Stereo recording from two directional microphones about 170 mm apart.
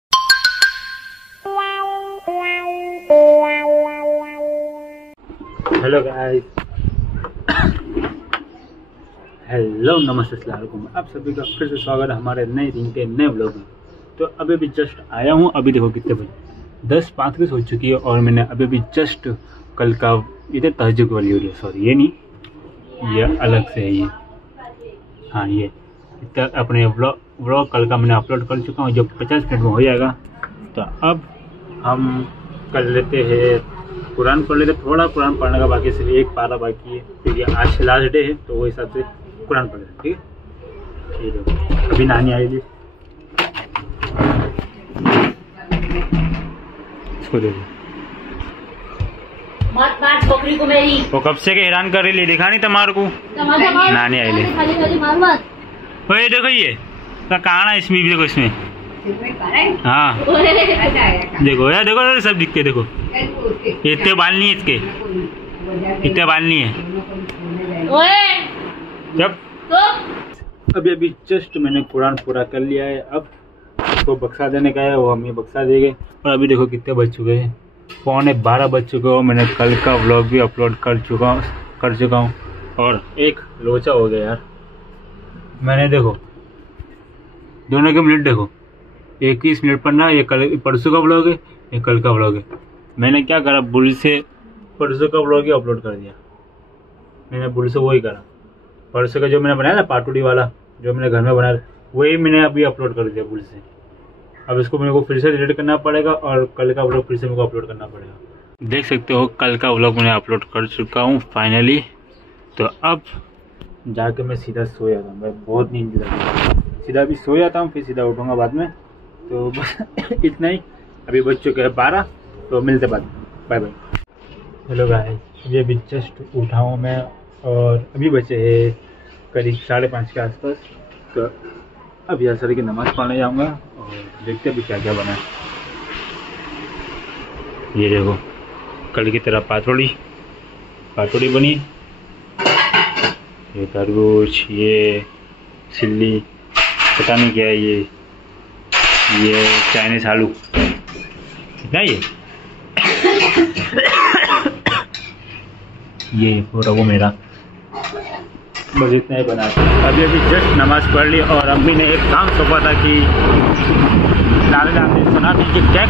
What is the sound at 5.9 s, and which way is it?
A man's voice, 5° right (ahead or behind).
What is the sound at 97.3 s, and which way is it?
A man's voice, 5° right (ahead or behind).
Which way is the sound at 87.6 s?
15° right (ahead or behind).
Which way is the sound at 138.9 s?
Centre (ahead or behind).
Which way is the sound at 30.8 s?
40° right (ahead or behind).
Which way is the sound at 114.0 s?
15° right (ahead or behind).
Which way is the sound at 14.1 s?
5° right (ahead or behind).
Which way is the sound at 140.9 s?
5° left (ahead or behind).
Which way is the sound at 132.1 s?
5° right (ahead or behind).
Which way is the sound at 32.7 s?
Centre (ahead or behind).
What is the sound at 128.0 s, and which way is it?
Speech, 5° right (ahead or behind).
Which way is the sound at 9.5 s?
5° right (ahead or behind).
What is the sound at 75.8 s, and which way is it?
Speech, 40° right (ahead or behind).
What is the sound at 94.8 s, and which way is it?
A man's voice, 5° right (ahead or behind).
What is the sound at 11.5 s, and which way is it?
A man's voice, centre (ahead or behind).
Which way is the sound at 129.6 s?
10° right (ahead or behind).